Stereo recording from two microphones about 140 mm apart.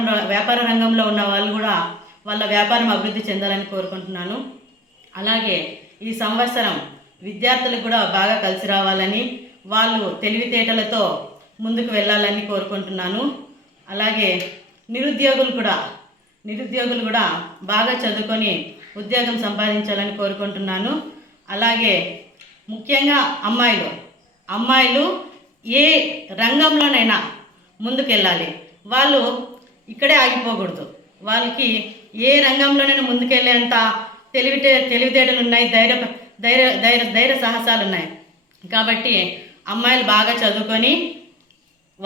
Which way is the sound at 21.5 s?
20° right (ahead or behind).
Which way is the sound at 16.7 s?
20° right (ahead or behind).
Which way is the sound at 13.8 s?
20° right (ahead or behind).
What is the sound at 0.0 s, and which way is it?
A man's voice, 15° right (ahead or behind).